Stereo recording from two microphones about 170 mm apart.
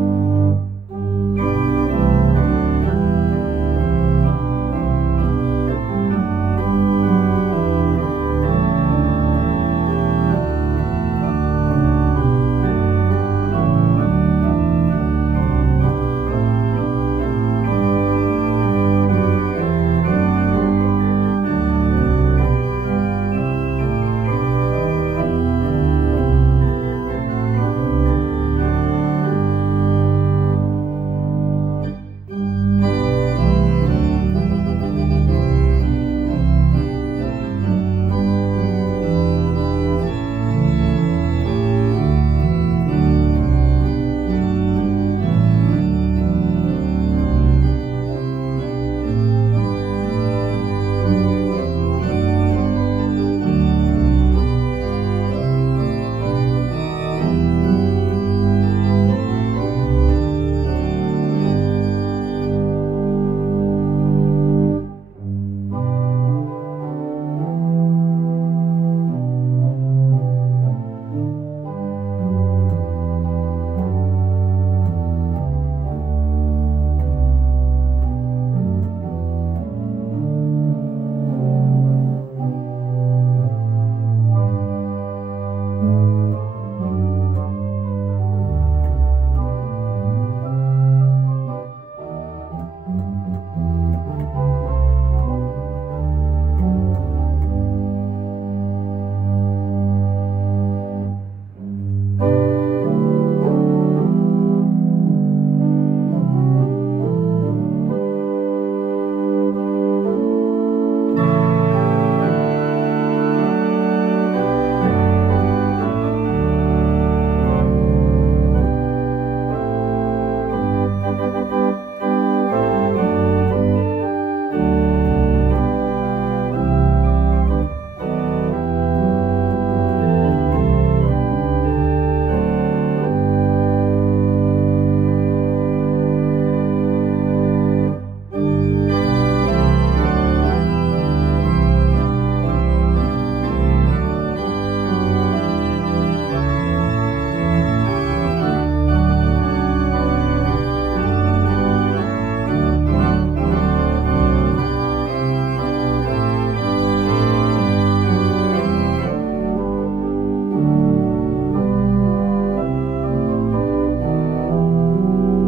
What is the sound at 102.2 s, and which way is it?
Organ, 45° right (ahead or behind).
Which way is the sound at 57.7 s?
25° right (ahead or behind).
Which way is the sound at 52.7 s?
40° right (ahead or behind).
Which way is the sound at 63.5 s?
45° right (ahead or behind).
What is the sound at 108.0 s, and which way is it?
Music, 50° right (ahead or behind).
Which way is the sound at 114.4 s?
45° right (ahead or behind).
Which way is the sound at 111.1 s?
35° right (ahead or behind).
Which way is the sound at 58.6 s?
45° right (ahead or behind).